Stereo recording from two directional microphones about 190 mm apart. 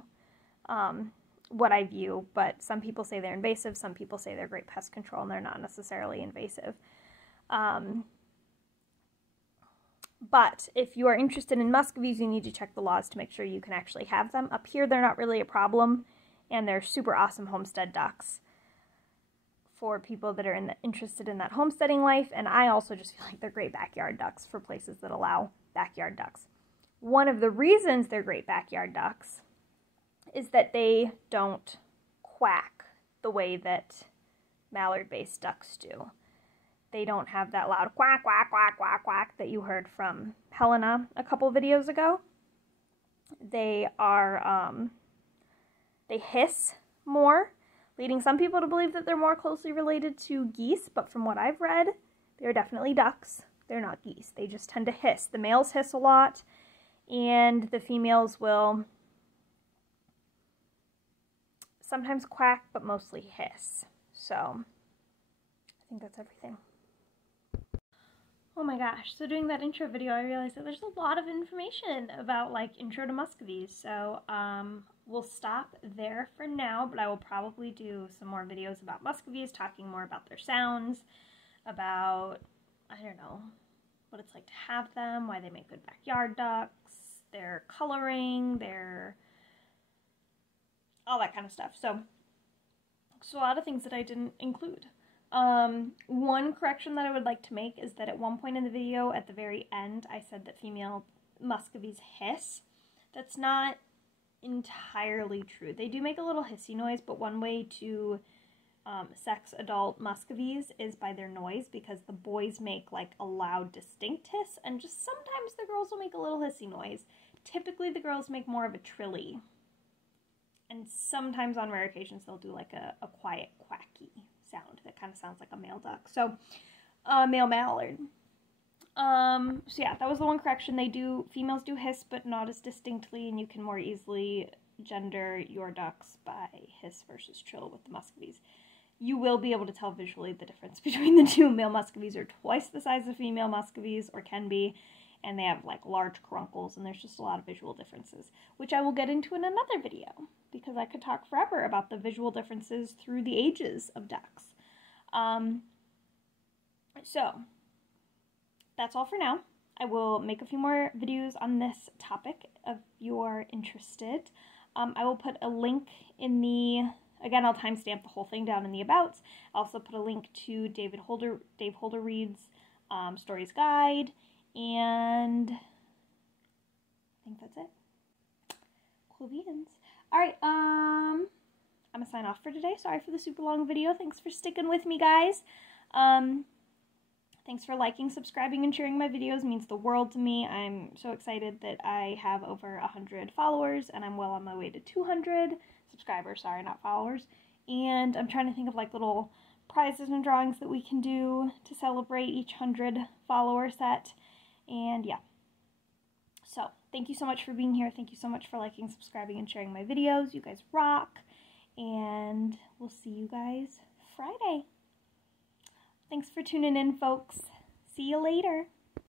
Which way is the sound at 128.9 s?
35° left (ahead or behind).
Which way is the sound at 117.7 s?
35° left (ahead or behind).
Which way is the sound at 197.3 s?
35° left (ahead or behind).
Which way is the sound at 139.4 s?
35° left (ahead or behind).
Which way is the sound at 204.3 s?
35° left (ahead or behind).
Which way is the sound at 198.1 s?
30° left (ahead or behind).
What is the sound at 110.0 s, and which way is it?
A woman's voice, 35° left (ahead or behind).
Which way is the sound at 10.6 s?
10° right (ahead or behind).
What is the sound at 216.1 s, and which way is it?
Speech, 35° left (ahead or behind).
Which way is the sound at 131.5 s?
30° left (ahead or behind).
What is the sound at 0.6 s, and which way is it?
A woman's voice, 5° right (ahead or behind).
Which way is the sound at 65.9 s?
10° right (ahead or behind).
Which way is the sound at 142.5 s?
30° left (ahead or behind).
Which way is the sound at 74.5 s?
5° left (ahead or behind).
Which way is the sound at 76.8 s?
Centre (ahead or behind).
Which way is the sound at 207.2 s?
35° left (ahead or behind).